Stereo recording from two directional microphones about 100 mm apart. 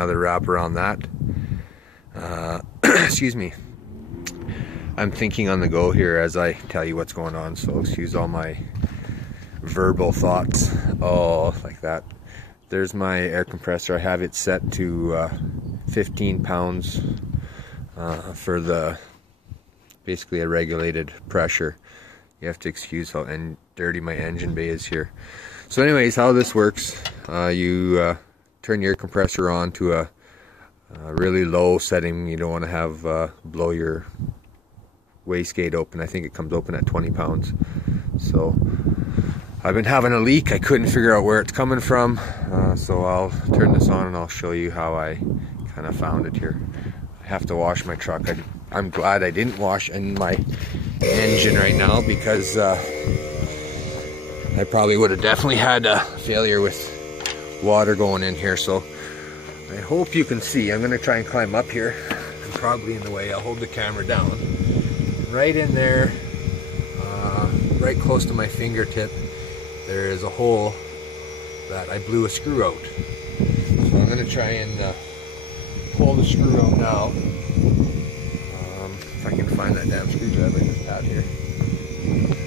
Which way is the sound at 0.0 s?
10° right (ahead or behind).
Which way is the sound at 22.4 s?
20° right (ahead or behind).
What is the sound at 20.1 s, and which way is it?
Speech, 50° right (ahead or behind).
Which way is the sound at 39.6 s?
5° right (ahead or behind).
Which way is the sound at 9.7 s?
25° right (ahead or behind).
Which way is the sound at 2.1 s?
Centre (ahead or behind).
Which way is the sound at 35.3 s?
15° right (ahead or behind).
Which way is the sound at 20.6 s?
45° right (ahead or behind).